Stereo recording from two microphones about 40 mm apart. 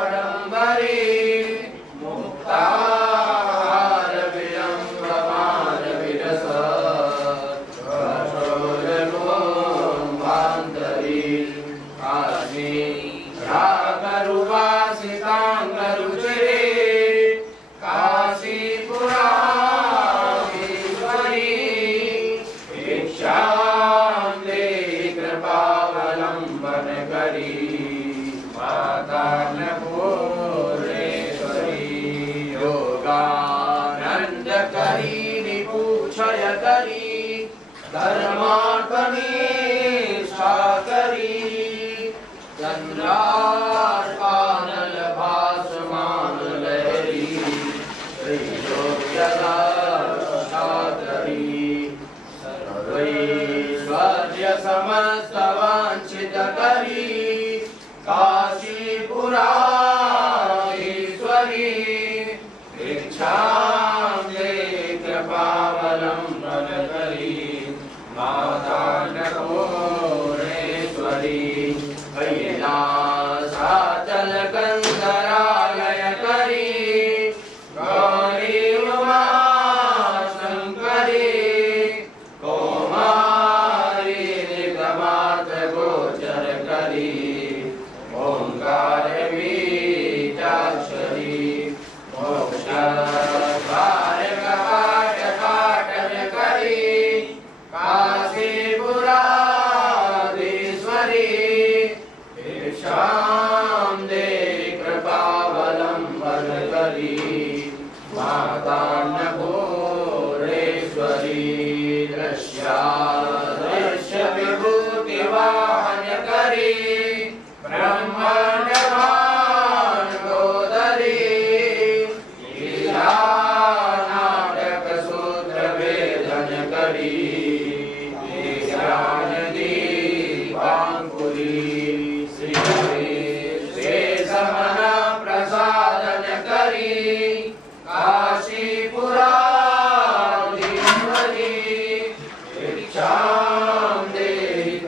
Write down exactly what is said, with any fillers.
समस्त वांछित करी काशीपुराधीश्वरी भिक्षां दे कृपावलंबन करी माता अन्नपूर्णेश्वरी कैलासाचल कंसरालय करी गौरी उमा शंकरी कौमारी निगमार्थ गोचर करी ओंकार बीजाक्षरी मोक्षद्वार कपाट पाटन करी काशीपुराधीश्वरी भिक्षां दे कृपावलंबन करी माता अन्नपूर्णेश्वरी दृश्या दृश्य विभूति वाहन करी ब्रह्मांड भांडोदरी लीला नाटक सूत्र वेदन करी ज्ञान दीपांकुरी श्री शेषमना प्रसादन करी काशीपुराधीश्वरी भिक्षां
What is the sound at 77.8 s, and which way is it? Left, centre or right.
Chant, right.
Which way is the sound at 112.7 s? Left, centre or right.
Centre.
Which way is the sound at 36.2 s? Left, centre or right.
Centre.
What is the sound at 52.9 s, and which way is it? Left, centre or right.
Chant, centre.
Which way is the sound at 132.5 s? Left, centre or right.
Centre.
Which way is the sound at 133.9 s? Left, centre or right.
Centre.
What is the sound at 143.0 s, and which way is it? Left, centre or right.
Chant, centre.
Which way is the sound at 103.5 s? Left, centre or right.
Centre.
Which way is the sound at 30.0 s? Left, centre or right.
Centre.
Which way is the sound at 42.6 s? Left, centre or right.
Right.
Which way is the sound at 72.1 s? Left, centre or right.
Centre.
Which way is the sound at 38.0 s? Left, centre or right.
Centre.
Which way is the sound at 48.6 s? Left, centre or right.
Centre.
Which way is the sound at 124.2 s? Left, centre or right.
Centre.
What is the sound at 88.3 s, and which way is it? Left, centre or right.
Chant, centre.